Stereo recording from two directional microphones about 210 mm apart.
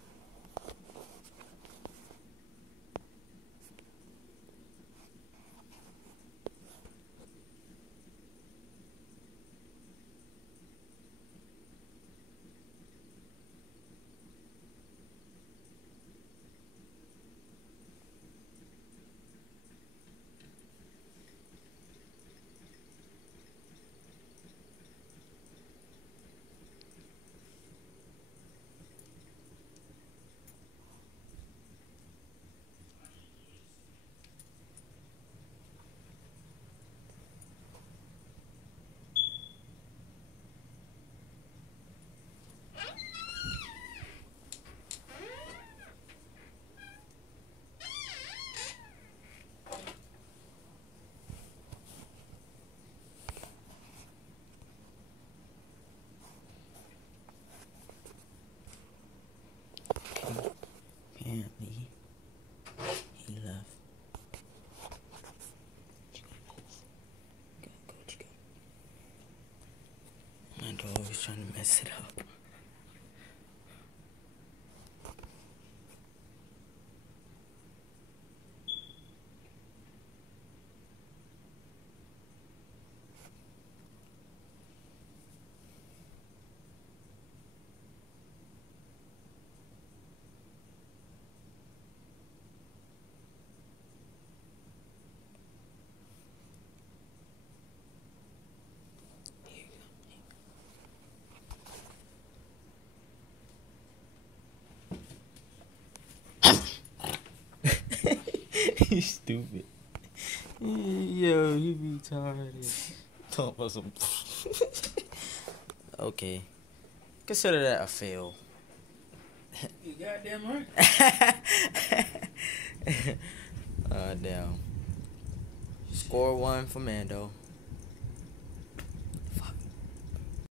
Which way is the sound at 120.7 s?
15° left (ahead or behind).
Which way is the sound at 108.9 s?
45° right (ahead or behind).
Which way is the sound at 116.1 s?
10° left (ahead or behind).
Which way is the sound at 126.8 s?
15° left (ahead or behind).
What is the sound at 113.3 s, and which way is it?
Speech, 20° left (ahead or behind).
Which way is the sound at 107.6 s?
30° right (ahead or behind).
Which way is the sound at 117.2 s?
35° left (ahead or behind).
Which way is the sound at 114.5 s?
25° left (ahead or behind).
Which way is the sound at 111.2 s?
15° left (ahead or behind).